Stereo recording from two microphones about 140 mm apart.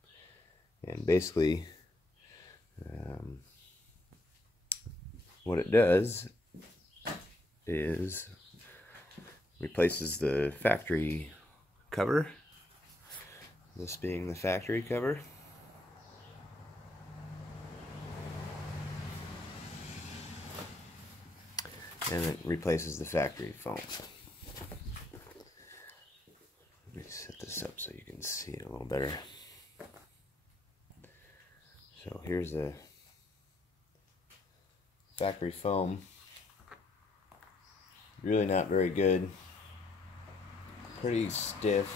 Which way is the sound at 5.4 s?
20° left (ahead or behind).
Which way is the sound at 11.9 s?
Centre (ahead or behind).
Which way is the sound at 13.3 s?
20° left (ahead or behind).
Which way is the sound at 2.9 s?
15° left (ahead or behind).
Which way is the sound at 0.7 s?
20° left (ahead or behind).